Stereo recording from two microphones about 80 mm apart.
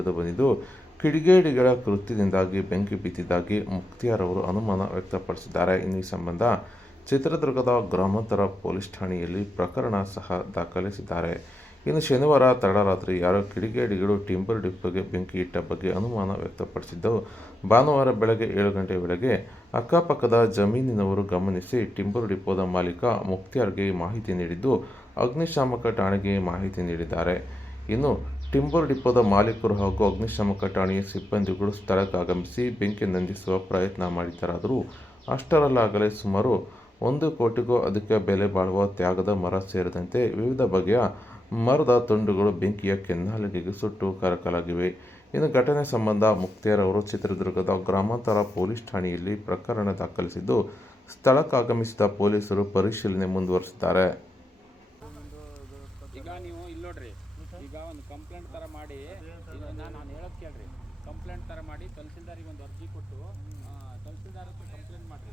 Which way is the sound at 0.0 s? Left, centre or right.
Left.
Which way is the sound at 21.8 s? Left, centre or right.
Left.